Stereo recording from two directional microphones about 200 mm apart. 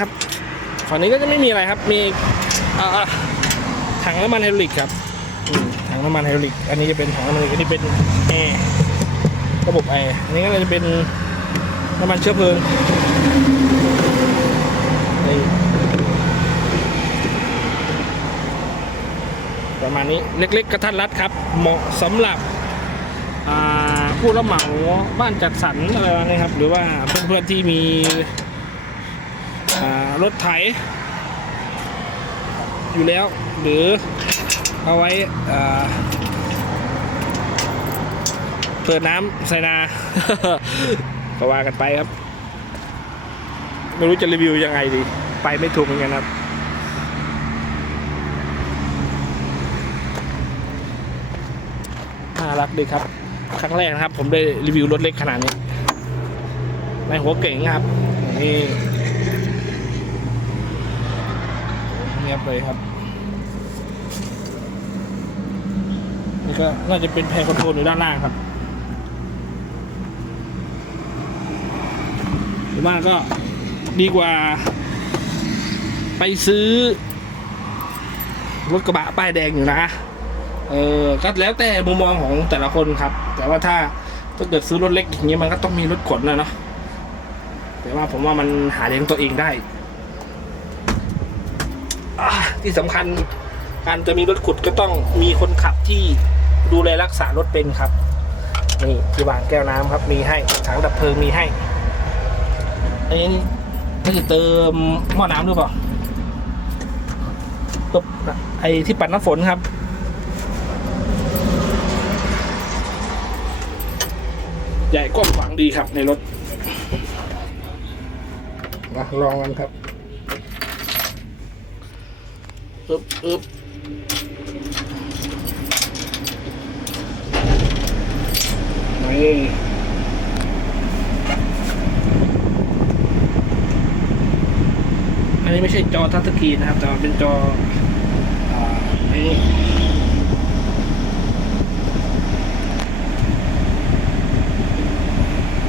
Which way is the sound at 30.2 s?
40° left (ahead or behind).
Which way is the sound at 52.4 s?
20° left (ahead or behind).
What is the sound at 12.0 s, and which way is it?
Speech, 20° left (ahead or behind).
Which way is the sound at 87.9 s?
20° left (ahead or behind).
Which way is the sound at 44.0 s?
25° left (ahead or behind).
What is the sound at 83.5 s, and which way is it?
Speech, 20° left (ahead or behind).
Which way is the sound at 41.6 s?
35° left (ahead or behind).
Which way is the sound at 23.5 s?
30° left (ahead or behind).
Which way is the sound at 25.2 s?
25° left (ahead or behind).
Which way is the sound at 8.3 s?
20° left (ahead or behind).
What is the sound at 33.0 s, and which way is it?
Speech, 50° left (ahead or behind).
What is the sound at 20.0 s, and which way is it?
Speech, 25° left (ahead or behind).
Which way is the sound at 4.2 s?
30° left (ahead or behind).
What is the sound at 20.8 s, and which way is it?
Speech, 25° left (ahead or behind).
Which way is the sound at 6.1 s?
20° left (ahead or behind).